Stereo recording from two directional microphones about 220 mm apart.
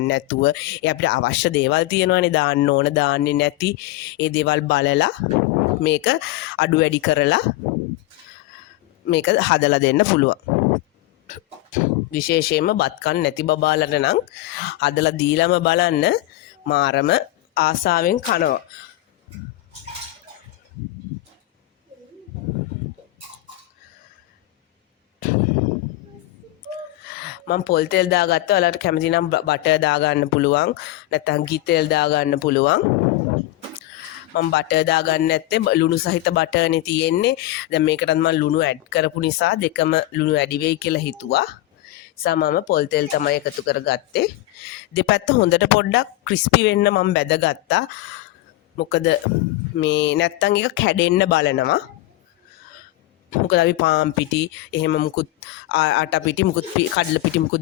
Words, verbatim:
නැතුව ඒ අපිට අවශ්‍ය දේවල් තියෙනවානේ දාන්න ඕන දාන්නේ නැති ඒ දේවල් බලලා මේක අඩු වැඩි කරලා මේක හදලා දෙන්න පුළුවන්. විශේෂයෙන්ම බත් කන්න නැති බබාලට නම් හදලා දීලම බලන්න මාරම ආසාවෙන් කනවා. මම පොල් තෙල් දාගත්තා. ඔයාලට කැමති නම් බටර් දාගන්න පුළුවන්. නැත්නම් ගී තෙල් දාගන්න පුළුවන්. මම බටර් දාගන්න නැත්තේ ලුණු සහිත බටර්නේ තියෙන්නේ. දැන් මේකටත් මම ලුණු ඇඩ් කරපු නිසා දෙකම ලුණු වැඩි වෙයි කියලා හිතුවා. නිසා මම පොල් තෙල් තමයි එකතු කරගත්තේ. දෙපැත්ත හොඳට පොඩ්ඩක් ක්‍රිස්පි වෙන්න මම බැදගත්තා. මොකද මේ නැත්තම් ඒක කැඩෙන්න බලනවා. මොකද අපි පාන් පිටි එහෙම මුකුත් ආටා පිටි මුකුත් කඩල පිටි මුකුත්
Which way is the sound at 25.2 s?
35° left (ahead or behind).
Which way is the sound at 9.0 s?
55° left (ahead or behind).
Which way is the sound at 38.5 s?
50° left (ahead or behind).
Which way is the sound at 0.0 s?
50° left (ahead or behind).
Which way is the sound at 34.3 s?
50° left (ahead or behind).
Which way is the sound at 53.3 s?
45° left (ahead or behind).